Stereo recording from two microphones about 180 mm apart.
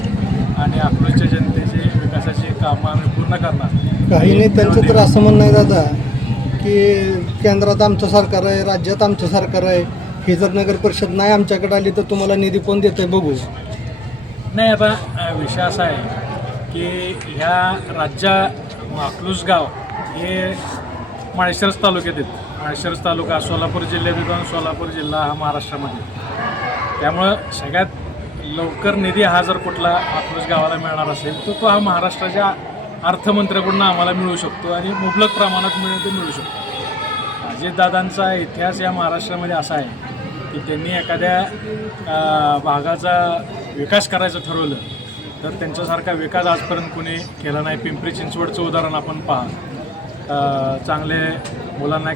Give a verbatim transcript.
आणि अकलूजच्या जनतेची विकासाची कामं आम्ही पूर्ण करणार. काही नेत्यांचं तर असं म्हणणं आहे दादा की केंद्रात आमचं सरकार आहे, राज्यात आमचं सरकार आहे, ही जर नगर परिषद नाही आमच्याकडे आली तर तुम्हाला निधी कोण देतं बघू. नाही, आता विषय असा आहे की ह्या राज्या अकलूज गाव हे माळशिरस तालुक्यात येतं. माळशिरस तालुका सोलापूर जिल्ह्यात, सोलापूर जिल्हा हा महाराष्ट्रामध्ये. त्यामुळं सगळ्यात लवकर निधी हा जर कुठला अकलूज गावाला मिळणार असेल तर तो हा महाराष्ट्राच्या अर्थमंत्र्याकडून आम्हाला मिळू शकतो आणि मुबलक प्रमाणात मिळून ते मिळू शकतो. अजितदादांचा इतिहास या महाराष्ट्रामध्ये असा आहे की त्यांनी एखाद्या भागाचा विकास करायचं ठरवलं तर त्यांच्यासारखा विकास आजपर्यंत कोणी केला नाही. पिंपरी चिंचवडचं उदाहरण आपण पहा. चांगले मुलांना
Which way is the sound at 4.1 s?
45° left (ahead or behind).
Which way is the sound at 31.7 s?
30° left (ahead or behind).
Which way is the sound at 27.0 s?
10° left (ahead or behind).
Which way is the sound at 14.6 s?
10° left (ahead or behind).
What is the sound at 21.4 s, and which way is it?
Speech, 10° left (ahead or behind).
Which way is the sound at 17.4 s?
10° left (ahead or behind).